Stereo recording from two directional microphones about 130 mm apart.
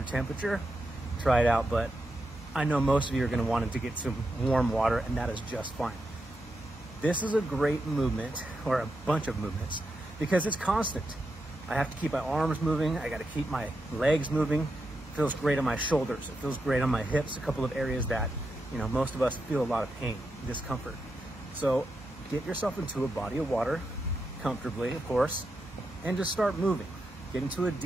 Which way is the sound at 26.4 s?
Centre (ahead or behind).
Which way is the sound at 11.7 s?
Centre (ahead or behind).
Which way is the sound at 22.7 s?
5° left (ahead or behind).